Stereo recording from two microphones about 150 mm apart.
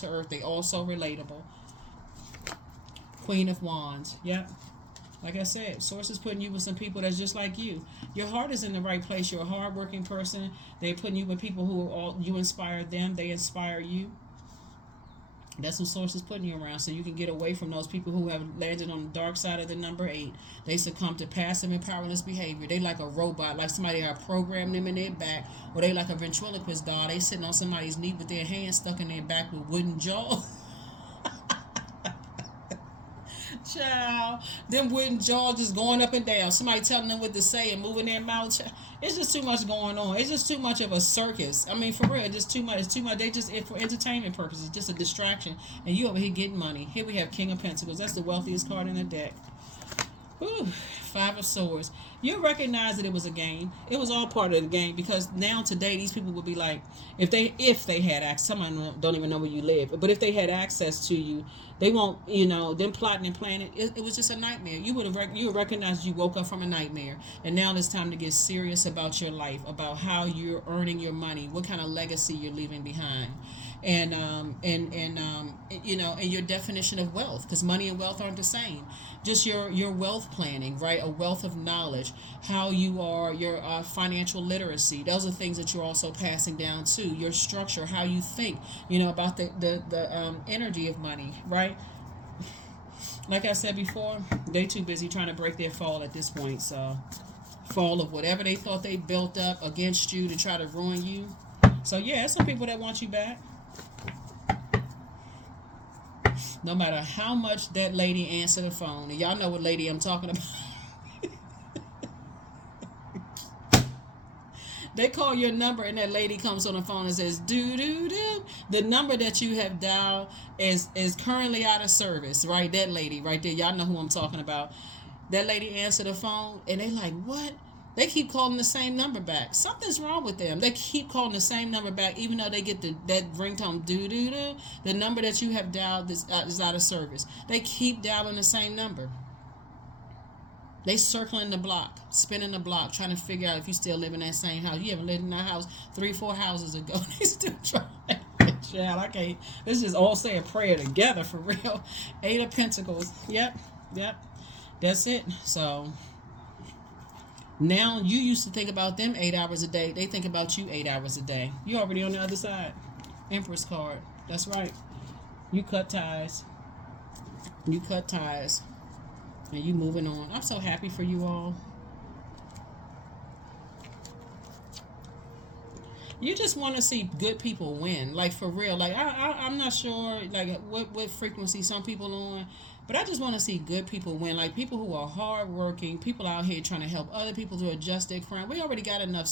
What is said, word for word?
to earth. They also relatable. Queen of Wands. Yep. Like I said, Source is putting you with some people that's just like you. Your heart is in the right place. You're a hardworking person. They're putting you with people who are all, you inspire them. They inspire you. That's what Source is putting you around, so you can get away from those people who have landed on the dark side of the number eight. They succumb to passive and powerless behavior. They like a robot, like somebody have programmed them in their back, or they like a ventriloquist doll. They sitting on somebody's knee with their hands stuck in their back with wooden jaws. Child, them wooden jaws just going up and down. Somebody telling them what to say and moving their mouth. It's just too much going on. It's just too much of a circus. I mean, for real, just too much. It's too much. They just, for entertainment purposes, just a distraction. And you over here getting money. Here we have King of Pentacles. That's the wealthiest card in the deck. Whew. Five of Swords. You recognize that it was a game. It was all part of the game, because now today these people would be like, if they if they had access, someone don't even know where you live, but if they had access to you, they won't, you know, them plotting and planning. It, it was just a nightmare. You would have rec you would recognize you woke up from a nightmare, and now it's time to get serious about your life, about how you're earning your money, what kind of legacy you're leaving behind. And um and and um you know, and your definition of wealth, because money and wealth aren't the same. Just your your wealth planning, right? A wealth of knowledge, how you are, your uh, financial literacy. Those are things that you're also passing down to your structure, how you think, you know, about the the the um, energy of money, right? Like I said before, they too busy trying to break their fall at this point. So, fall of whatever they thought they built up against you to try to ruin you. So yeah, some people that want you back. No matter how much that lady answered the phone, and y'all know what lady I'm talking about. They call your number and that lady comes on the phone and says, do, do, do. The number that you have dialed is, is currently out of service, right? That lady right there. Y'all know who I'm talking about. That lady answered the phone and they like, what? They keep calling the same number back. Something's wrong with them. They keep calling the same number back, even though they get the that ringtone doo doo doo. The number that you have dialed is, uh, is out of service. They keep dialing the same number. They circling the block, spinning the block, trying to figure out if you still live in that same house. You haven't lived in that house three, four houses ago. They still trying. Child, I can't. This is all say a prayer together for real. Eight of Pentacles. Yep, yep. That's it. So. Now you used to think about them eight hours a day. They think about you eight hours a day. You already on the other side. Empress card. That's right. You cut ties. You cut ties. And you moving on. I'm so happy for you all. You just want to see good people win. Like for real. Like I, I, I'm not sure like what, what frequency some people on. But I just want to see good people win, like people who are hardworking, people out here trying to help other people to adjust their crown. We already got enough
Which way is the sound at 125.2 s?
60° right (ahead or behind).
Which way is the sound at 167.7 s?
55° right (ahead or behind).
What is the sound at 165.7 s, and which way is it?
Speech, 50° right (ahead or behind).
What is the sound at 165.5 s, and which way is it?
Speech, 40° right (ahead or behind).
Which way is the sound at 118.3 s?
50° right (ahead or behind).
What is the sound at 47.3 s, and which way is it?
A woman's voice, 45° right (ahead or behind).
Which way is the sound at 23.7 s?
55° right (ahead or behind).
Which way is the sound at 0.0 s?
55° right (ahead or behind).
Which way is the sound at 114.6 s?
55° right (ahead or behind).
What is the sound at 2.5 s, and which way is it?
Biting, 10° right (ahead or behind).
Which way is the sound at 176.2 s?
50° right (ahead or behind).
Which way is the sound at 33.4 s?
80° right.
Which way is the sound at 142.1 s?
55° right (ahead or behind).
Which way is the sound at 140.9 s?
50° right (ahead or behind).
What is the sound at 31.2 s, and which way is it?
Beatboxing, 55° right (ahead or behind).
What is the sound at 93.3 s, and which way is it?
Speech, 55° right (ahead or behind).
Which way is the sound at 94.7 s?
50° right (ahead or behind).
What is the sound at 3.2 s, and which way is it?
Speech, 50° right (ahead or behind).